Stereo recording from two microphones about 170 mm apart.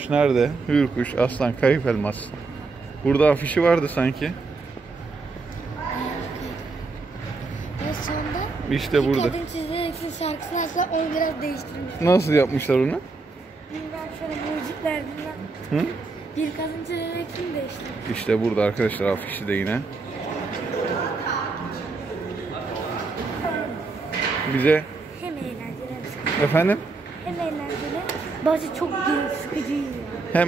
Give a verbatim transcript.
Nerede? Hürkuş, aslan, kayıp elmas. Burada afişi vardı sanki. Ve sonunda İşte burada. Kadın çizerek şarkısını açtılar, onu biraz değiştirmişler. Nasıl yapmışlar onu? Bilmem, şöyle mucitlerdinden. Hı? Bir kadın çizerek değiştirmiş. İşte burada arkadaşlar, afişi de yine. Bize hem eğlenceli hem sıkıcı. Efendim? Hem eğlenceli, bazı çok sıkıcı. Hem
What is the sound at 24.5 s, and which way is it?
Speech, 10° left (ahead or behind).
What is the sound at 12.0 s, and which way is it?
Speech, 15° left (ahead or behind).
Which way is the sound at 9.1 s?
40° left (ahead or behind).